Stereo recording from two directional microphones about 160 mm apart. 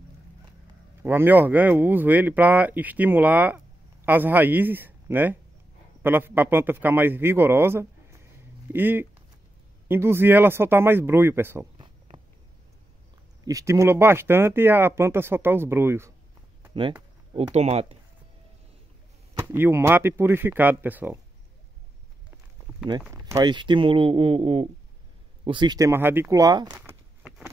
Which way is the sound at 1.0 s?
15° right (ahead or behind).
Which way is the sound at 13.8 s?
15° right (ahead or behind).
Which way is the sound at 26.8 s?
10° right (ahead or behind).